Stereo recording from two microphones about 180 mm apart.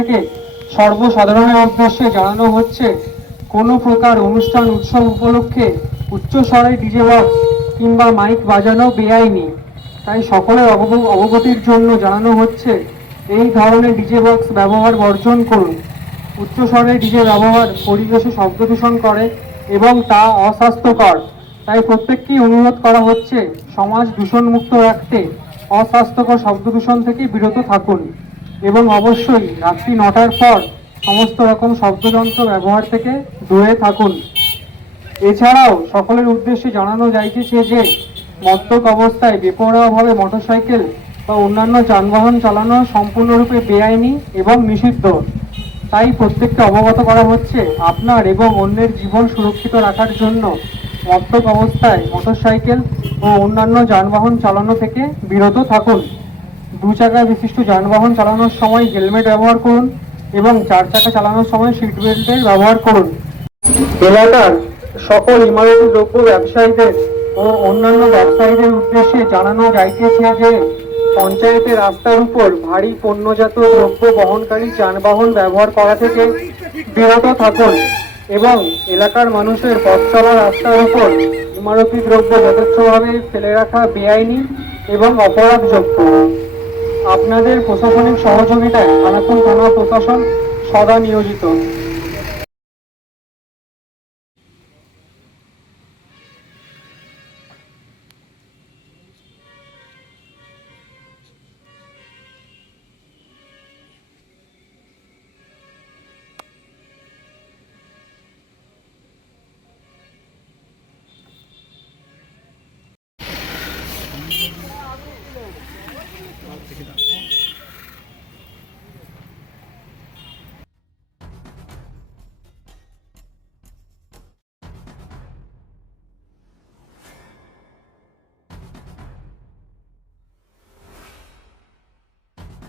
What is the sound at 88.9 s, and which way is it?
Speech, 20° right (ahead or behind).